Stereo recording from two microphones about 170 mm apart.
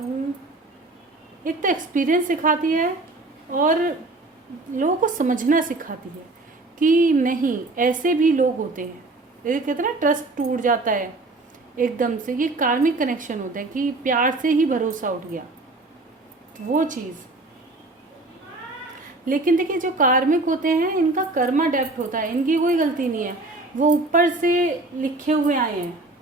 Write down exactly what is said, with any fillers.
एक तो एक्सपीरियंस सिखाती है और लोगों को समझना सिखाती है कि नहीं ऐसे भी लोग होते हैं। ये कहते हैं ना ट्रस्ट टूट जाता है एकदम से, ये कार्मिक कनेक्शन होता है कि प्यार से ही भरोसा उठ गया, तो वो चीज़। लेकिन देखिए जो कार्मिक होते हैं इनका कर्मा डेप्थ होता है, इनकी कोई गलती नहीं है, वो ऊपर से लिखे हुए आए हैं।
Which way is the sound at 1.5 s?
50° right (ahead or behind).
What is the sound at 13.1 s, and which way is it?
A woman's voice, 50° right (ahead or behind).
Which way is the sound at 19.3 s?
50° right (ahead or behind).